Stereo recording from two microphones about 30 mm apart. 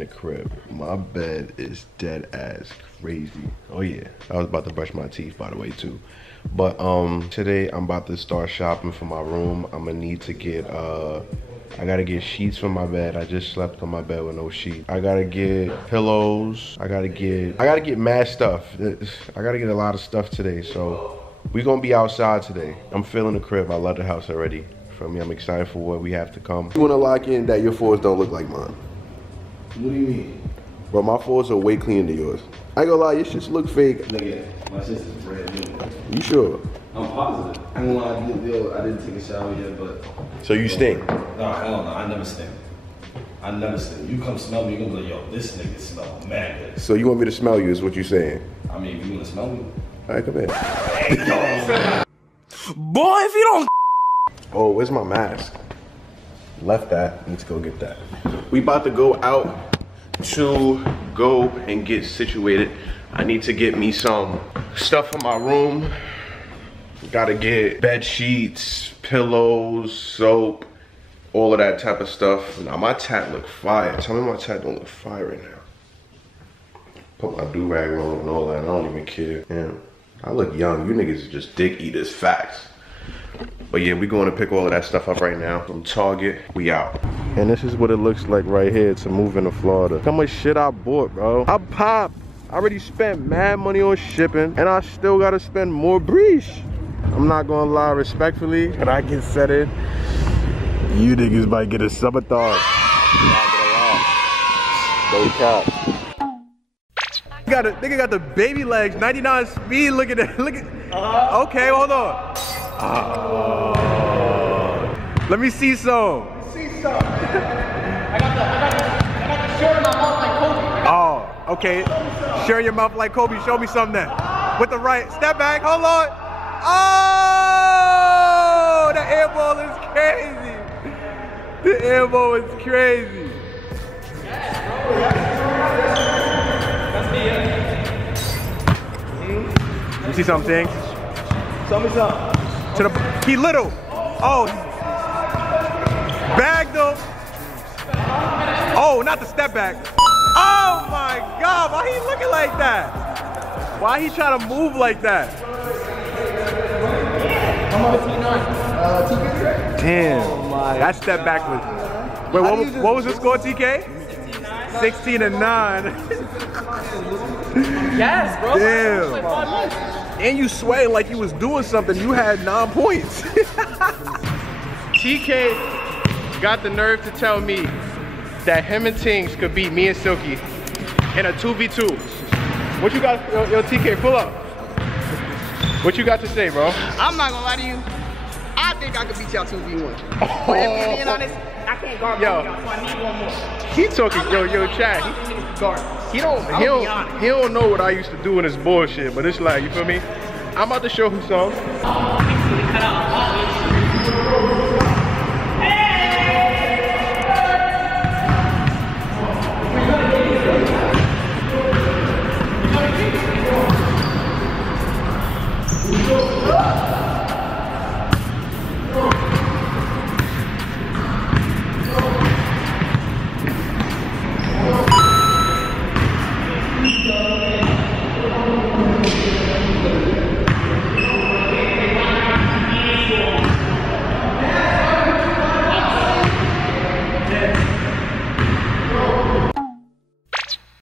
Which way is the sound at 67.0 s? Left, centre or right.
Centre.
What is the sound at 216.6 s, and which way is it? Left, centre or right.
Music, centre.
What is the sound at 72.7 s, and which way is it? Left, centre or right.
Speech, centre.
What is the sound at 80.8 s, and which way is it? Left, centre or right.
Speech, centre.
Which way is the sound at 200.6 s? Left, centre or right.
Centre.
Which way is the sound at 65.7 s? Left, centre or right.
Centre.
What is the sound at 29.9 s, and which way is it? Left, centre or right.
A man's voice, centre.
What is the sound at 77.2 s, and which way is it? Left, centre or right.
Speech, centre.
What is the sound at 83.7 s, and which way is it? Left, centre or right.
Speech, centre.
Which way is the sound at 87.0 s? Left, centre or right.
Left.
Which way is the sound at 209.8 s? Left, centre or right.
Centre.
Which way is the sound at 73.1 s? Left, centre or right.
Centre.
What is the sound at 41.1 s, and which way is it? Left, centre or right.
Speech, centre.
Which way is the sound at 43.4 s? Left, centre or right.
Centre.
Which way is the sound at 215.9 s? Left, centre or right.
Centre.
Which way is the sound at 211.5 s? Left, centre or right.
Centre.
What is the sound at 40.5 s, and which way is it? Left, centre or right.
Speech, centre.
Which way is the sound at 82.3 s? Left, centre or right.
Centre.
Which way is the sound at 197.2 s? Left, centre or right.
Centre.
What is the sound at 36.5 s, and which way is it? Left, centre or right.
A man's voice, centre.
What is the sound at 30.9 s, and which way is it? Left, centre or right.
A man's voice, centre.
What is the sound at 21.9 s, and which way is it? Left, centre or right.
A man's voice, centre.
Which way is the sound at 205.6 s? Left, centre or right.
Centre.